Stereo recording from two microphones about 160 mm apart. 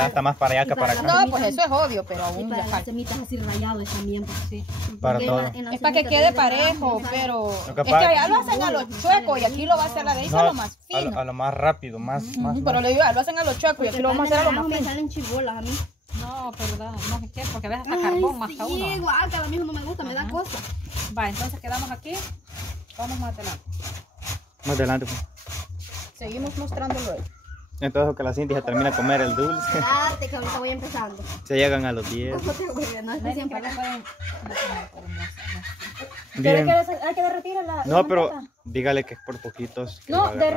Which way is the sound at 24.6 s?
15° right (ahead or behind).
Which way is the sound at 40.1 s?
20° right (ahead or behind).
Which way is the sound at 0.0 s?
5° right (ahead or behind).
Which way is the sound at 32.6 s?
15° left (ahead or behind).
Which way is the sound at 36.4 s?
15° right (ahead or behind).